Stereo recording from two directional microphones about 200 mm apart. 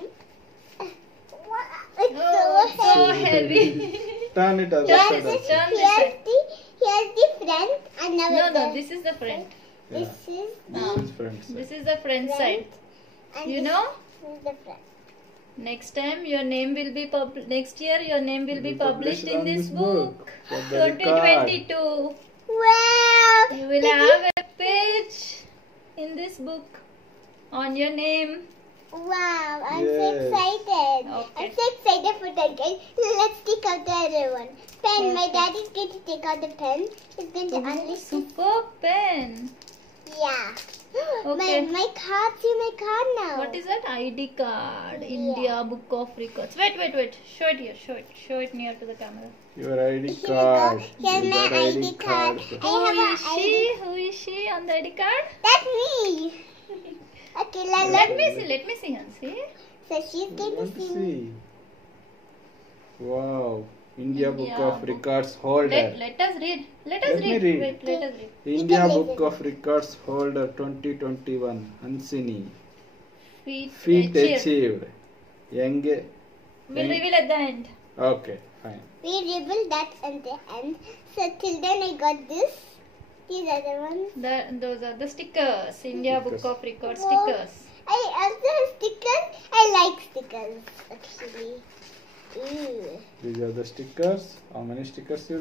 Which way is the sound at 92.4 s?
Centre (ahead or behind).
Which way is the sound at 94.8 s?
15° right (ahead or behind).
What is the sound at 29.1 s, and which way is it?
A child's voice, centre (ahead or behind).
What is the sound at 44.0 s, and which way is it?
A woman's voice, 30° right (ahead or behind).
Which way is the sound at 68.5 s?
20° right (ahead or behind).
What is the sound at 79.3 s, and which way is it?
A child's voice, centre (ahead or behind).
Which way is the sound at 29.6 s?
25° right (ahead or behind).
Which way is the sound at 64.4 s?
30° right (ahead or behind).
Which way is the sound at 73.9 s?
Centre (ahead or behind).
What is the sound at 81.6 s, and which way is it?
A child's voice, 5° right (ahead or behind).